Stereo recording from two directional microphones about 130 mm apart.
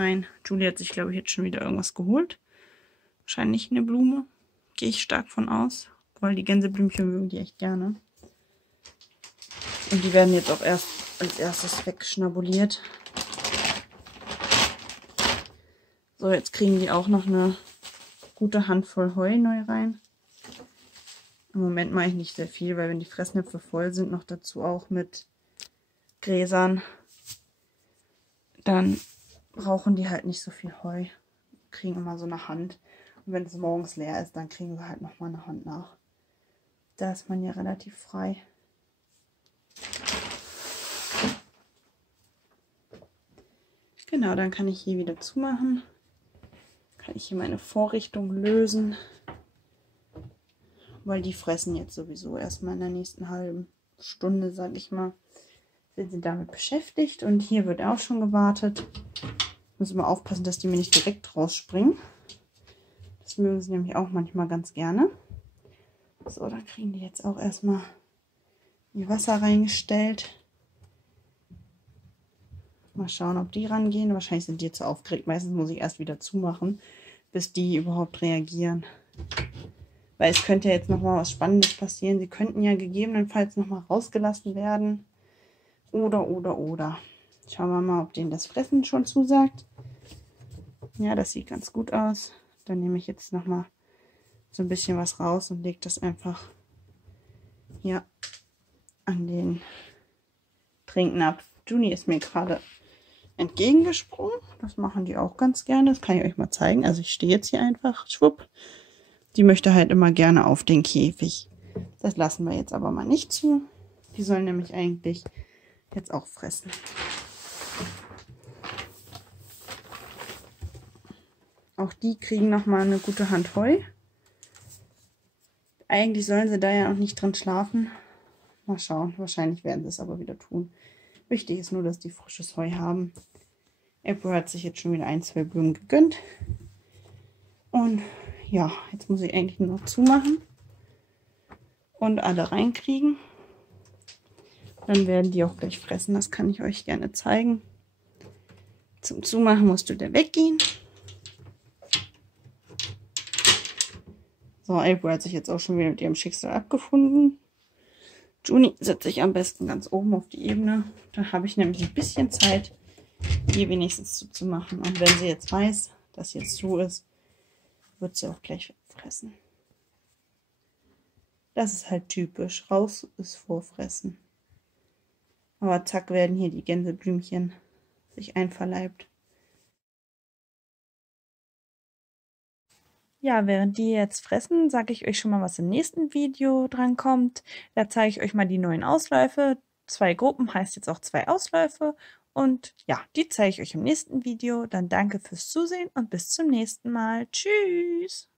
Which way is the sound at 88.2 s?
20° left (ahead or behind).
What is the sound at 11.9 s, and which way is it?
Speech, 35° left (ahead or behind).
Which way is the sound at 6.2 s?
15° left (ahead or behind).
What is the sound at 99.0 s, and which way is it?
Speech, 20° left (ahead or behind).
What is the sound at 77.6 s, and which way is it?
Speech, 25° left (ahead or behind).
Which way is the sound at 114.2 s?
5° right (ahead or behind).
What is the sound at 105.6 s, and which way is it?
Speech, 5° left (ahead or behind).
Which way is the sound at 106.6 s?
30° right (ahead or behind).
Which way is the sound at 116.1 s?
20° left (ahead or behind).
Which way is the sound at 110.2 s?
90° right.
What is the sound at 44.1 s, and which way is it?
Speech, 35° left (ahead or behind).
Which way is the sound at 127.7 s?
20° left (ahead or behind).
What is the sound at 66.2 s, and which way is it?
Speech, 10° left (ahead or behind).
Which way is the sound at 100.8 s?
15° left (ahead or behind).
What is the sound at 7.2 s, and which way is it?
Speech, 35° left (ahead or behind).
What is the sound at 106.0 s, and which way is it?
Speech, 15° right (ahead or behind).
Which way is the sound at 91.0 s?
20° left (ahead or behind).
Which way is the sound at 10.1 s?
35° left (ahead or behind).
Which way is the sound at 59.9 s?
20° left (ahead or behind).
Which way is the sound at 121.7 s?
25° left (ahead or behind).